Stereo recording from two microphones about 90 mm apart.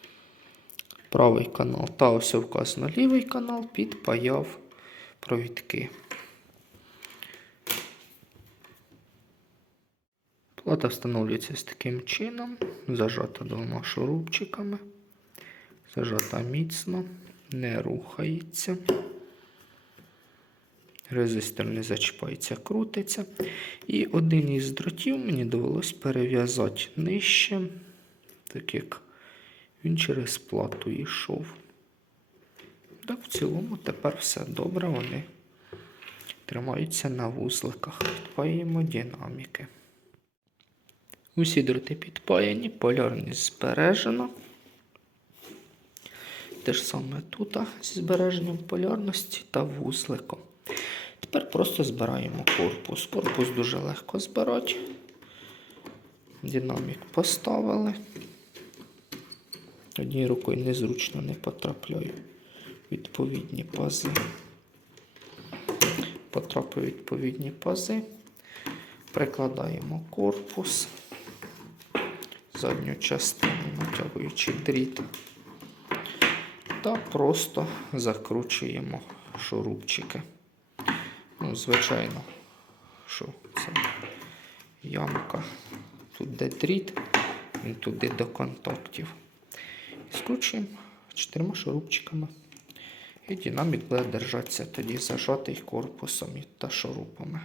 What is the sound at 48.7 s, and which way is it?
Speech, 50° left (ahead or behind).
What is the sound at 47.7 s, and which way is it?
Speech, 55° left (ahead or behind).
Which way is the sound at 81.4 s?
60° left (ahead or behind).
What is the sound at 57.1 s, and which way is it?
Speech, 40° left (ahead or behind).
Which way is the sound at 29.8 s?
20° left (ahead or behind).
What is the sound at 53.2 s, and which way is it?
Speech, 15° left (ahead or behind).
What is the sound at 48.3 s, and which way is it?
Speech, 65° left (ahead or behind).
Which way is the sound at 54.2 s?
55° left (ahead or behind).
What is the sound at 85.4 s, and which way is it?
Speech, 45° left (ahead or behind).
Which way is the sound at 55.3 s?
90° left.